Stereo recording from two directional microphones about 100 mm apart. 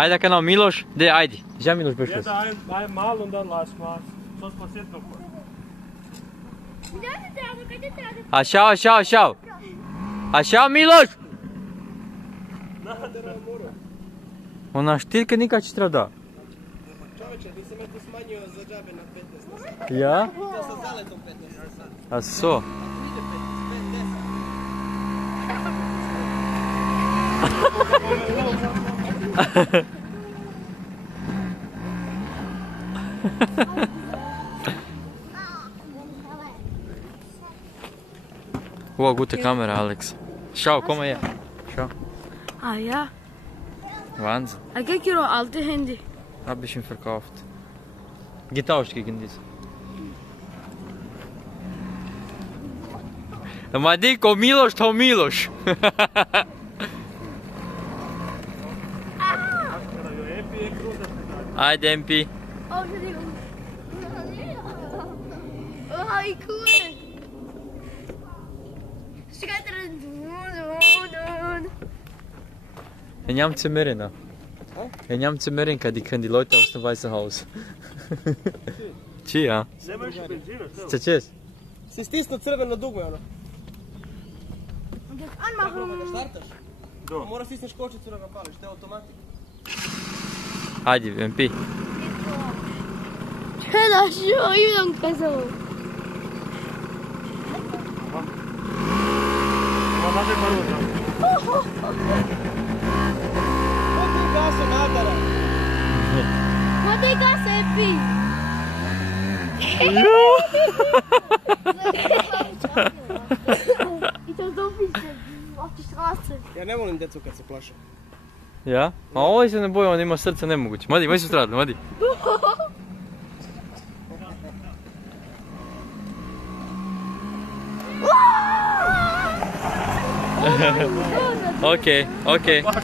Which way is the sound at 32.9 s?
5° left (ahead or behind).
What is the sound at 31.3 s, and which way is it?
Vehicle, 15° right (ahead or behind).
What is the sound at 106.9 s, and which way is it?
Speech, 65° left (ahead or behind).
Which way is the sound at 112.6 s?
15° left (ahead or behind).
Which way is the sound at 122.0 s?
80° left.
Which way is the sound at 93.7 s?
30° left (ahead or behind).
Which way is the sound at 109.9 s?
5° left (ahead or behind).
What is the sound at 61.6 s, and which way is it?
A man's voice, 5° left (ahead or behind).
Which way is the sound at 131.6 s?
10° left (ahead or behind).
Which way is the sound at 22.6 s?
Centre (ahead or behind).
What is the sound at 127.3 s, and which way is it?
Music, 20° right (ahead or behind).